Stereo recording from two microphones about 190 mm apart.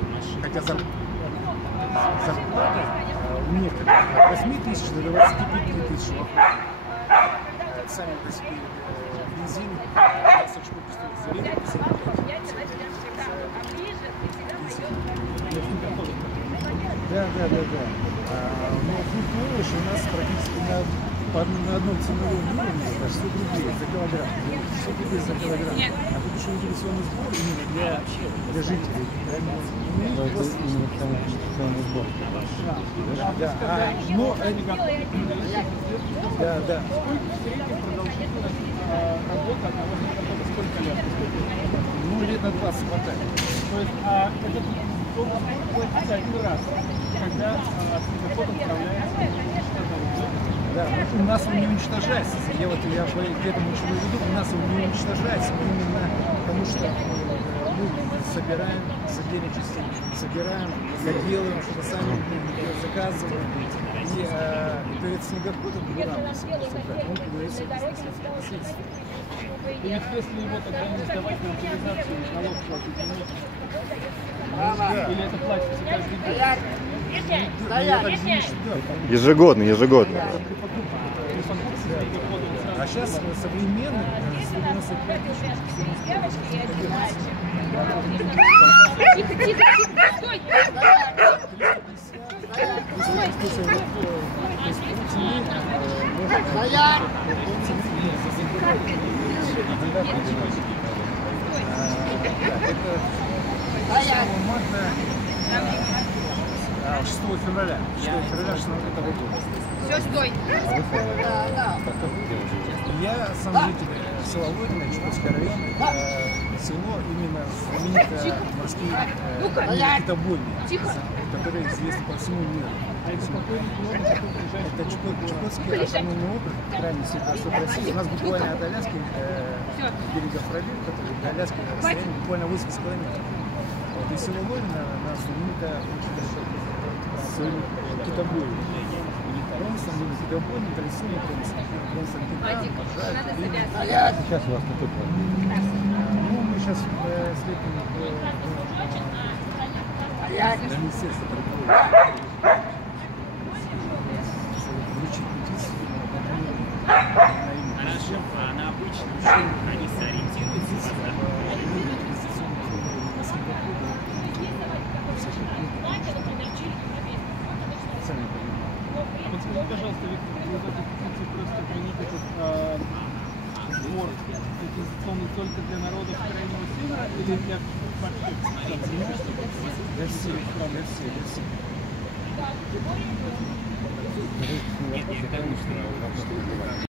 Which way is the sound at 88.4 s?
50° right (ahead or behind).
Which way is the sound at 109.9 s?
50° right (ahead or behind).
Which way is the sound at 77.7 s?
15° right (ahead or behind).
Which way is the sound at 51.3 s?
10° left (ahead or behind).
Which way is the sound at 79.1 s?
15° left (ahead or behind).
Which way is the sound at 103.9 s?
20° right (ahead or behind).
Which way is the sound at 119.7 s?
20° right (ahead or behind).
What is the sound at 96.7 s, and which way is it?
Speech, 20° right (ahead or behind).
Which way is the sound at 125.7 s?
55° right (ahead or behind).